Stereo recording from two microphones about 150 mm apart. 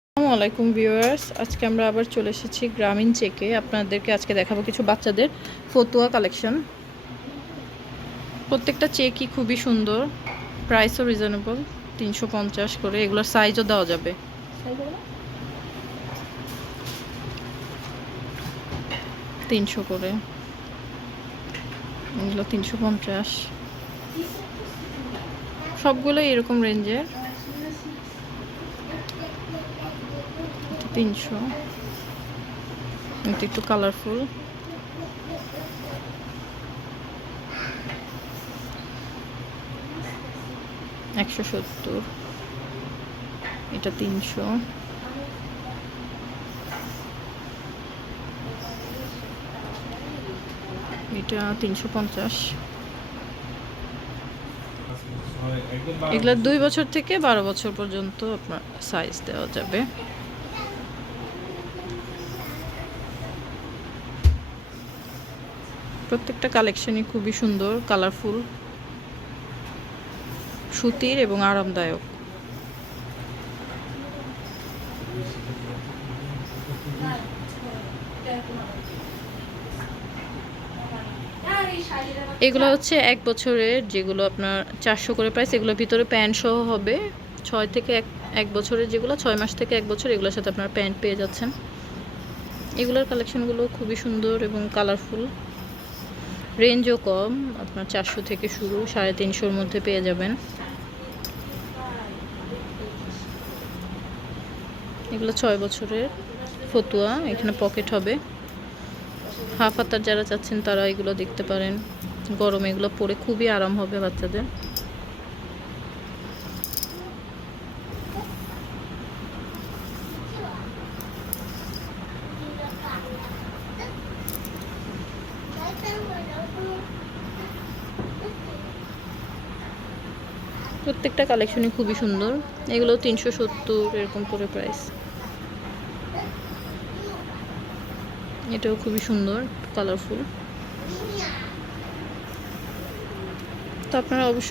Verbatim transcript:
আসসালামু আলাইকুম ভিউয়ার্স, আজকে আমরা আবার চলে এসেছি গ্রামীণ চেকে। আপনাদেরকে আজকে দেখাবো কিছু বাচ্চাদের ফতুয়া কালেকশন। প্রত্যেকটা চেকই খুবই সুন্দর, প্রাইসও রিজনেবল, তিনশো পঞ্চাশ করে। এগুলোর সাইজও দেওয়া যাবে। তিনশো করে, এগুলো তিনশো পঞ্চাশ। সবগুলো এরকম রেঞ্জের, তিনশো। এটা একটু কালারফুল, একশো সত্তর। এটা তিনশো। এটা তিনশো পঞ্চাশ। এগুলো দুই বছর থেকে বারো বছর পর্যন্ত আপনার সাইজ দেওয়া যাবে। প্রত্যেকটা কালেকশনই খুবই সুন্দর, কালারফুল, সুতির এবং আরামদায়ক। এগুলো হচ্ছে এক বছরের, যেগুলো আপনার চারশো করে প্রাইস। এগুলোর ভিতরে প্যান্ট সহ হবে। ছয় থেকে এক এক বছরের, যেগুলো ছয় মাস থেকে এক বছর, এগুলোর সাথে আপনার প্যান্ট পেয়ে যাচ্ছেন। এগুলোর কালেকশনগুলো খুবই সুন্দর এবং কালারফুল। রেঞ্জও কম, আপনার চারশো থেকে শুরু, সাড়ে তিনশোর মধ্যে পেয়ে যাবেন। এগুলো ছয় বছরের ফতুয়া, এখানে পকেট হবে। হাফ হাতার যারা চাচ্ছেন তারা এগুলো দেখতে পারেন। গরমে এগুলো পরে খুবই আরাম হবে বাচ্চাদের। প্রত্যেকটা কালেকশনই খুবই সুন্দর। এগুলো তিনশো সত্তর এরকম করে প্রাইস। এটাও খুবই সুন্দর, কালারফুল। তো আপনারা অবশ্যই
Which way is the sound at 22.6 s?
10° right (ahead or behind).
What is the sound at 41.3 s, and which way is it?
Speech, 10° right (ahead or behind).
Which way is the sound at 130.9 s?
10° left (ahead or behind).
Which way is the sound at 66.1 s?
10° right (ahead or behind).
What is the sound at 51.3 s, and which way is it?
Speech, 10° right (ahead or behind).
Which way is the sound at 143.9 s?
Centre (ahead or behind).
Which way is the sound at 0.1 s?
Centre (ahead or behind).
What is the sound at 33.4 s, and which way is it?
A woman's voice, 15° right (ahead or behind).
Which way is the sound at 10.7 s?
5° right (ahead or behind).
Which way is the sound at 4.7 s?
25° left (ahead or behind).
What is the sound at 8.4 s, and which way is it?
Speech, 10° right (ahead or behind).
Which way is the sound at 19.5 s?
Centre (ahead or behind).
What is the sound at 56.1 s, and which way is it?
Speech, 5° right (ahead or behind).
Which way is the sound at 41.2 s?
15° right (ahead or behind).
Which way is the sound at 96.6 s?
10° left (ahead or behind).